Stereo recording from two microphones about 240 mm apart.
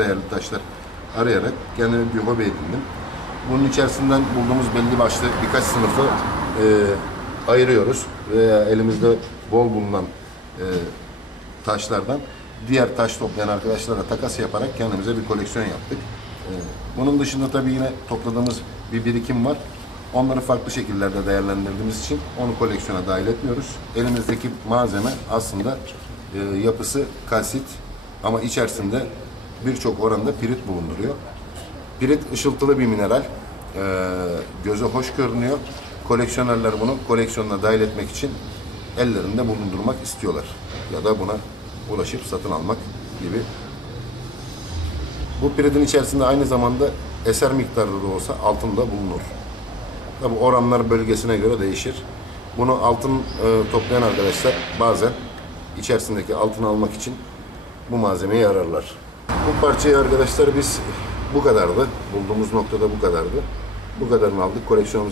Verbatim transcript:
Değerli taşlar arayarak kendime bir hobi edindim. Bunun içerisinden bulduğumuz belli başlı birkaç sınıfı e, ayırıyoruz veya elimizde bol bulunan e, taşlardan diğer taş toplayan arkadaşlarla takas yaparak kendimize bir koleksiyon yaptık. E, bunun dışında tabii yine topladığımız bir birikim var. Onları farklı şekillerde değerlendirdiğimiz için onu koleksiyona dahil etmiyoruz. Elimizdeki malzeme aslında e, yapısı kalsit ama içerisinde birçok oranda pirit bulunduruyor. Pirit ışıltılı bir mineral. E, göze hoş görünüyor. Koleksiyonerler bunu koleksiyonuna dahil etmek için ellerinde bulundurmak istiyorlar. Ya da buna ulaşıp satın almak gibi. Bu piritin içerisinde aynı zamanda eser miktarda da olsa altın da bulunur. Tabi oranlar bölgesine göre değişir. Bunu altın e, toplayan arkadaşlar bazen içerisindeki altını almak için bu malzemeyi ararlar. Bu parçayı arkadaşlar biz bu kadardı. Bulduğumuz noktada bu kadardı. Bu kadarını aldık. Koleksiyonumuz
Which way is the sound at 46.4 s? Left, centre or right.
Centre.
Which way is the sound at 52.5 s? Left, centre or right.
Centre.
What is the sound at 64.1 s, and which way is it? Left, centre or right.
A man's voice, centre.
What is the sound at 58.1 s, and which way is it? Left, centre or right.
A man's voice, centre.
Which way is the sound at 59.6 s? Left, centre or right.
Centre.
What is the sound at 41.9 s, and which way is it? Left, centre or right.
A man's voice, centre.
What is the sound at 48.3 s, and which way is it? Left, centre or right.
Speech, centre.